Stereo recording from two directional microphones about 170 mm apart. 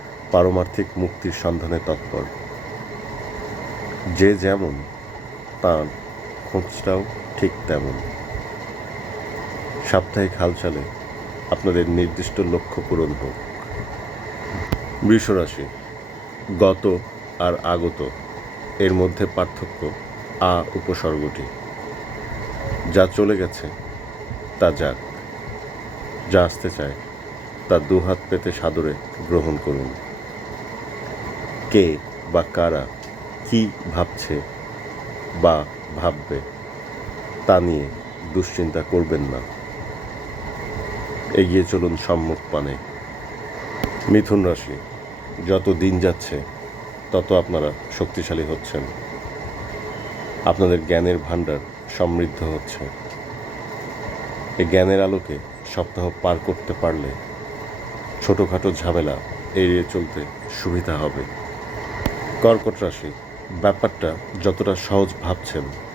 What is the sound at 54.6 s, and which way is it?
Speech, 10° left (ahead or behind).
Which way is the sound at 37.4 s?
15° left (ahead or behind).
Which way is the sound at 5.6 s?
15° left (ahead or behind).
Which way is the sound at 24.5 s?
10° left (ahead or behind).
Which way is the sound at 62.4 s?
10° left (ahead or behind).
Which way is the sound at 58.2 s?
10° left (ahead or behind).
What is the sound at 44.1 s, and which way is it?
Speech, 10° left (ahead or behind).